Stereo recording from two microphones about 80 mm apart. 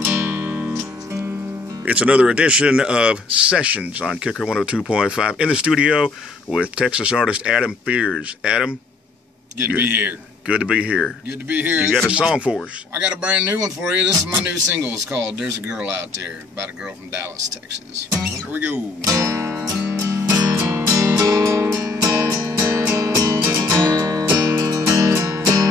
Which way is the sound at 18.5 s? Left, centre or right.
Right.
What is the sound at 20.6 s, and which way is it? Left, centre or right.
Music, right.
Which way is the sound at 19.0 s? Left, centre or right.
Right.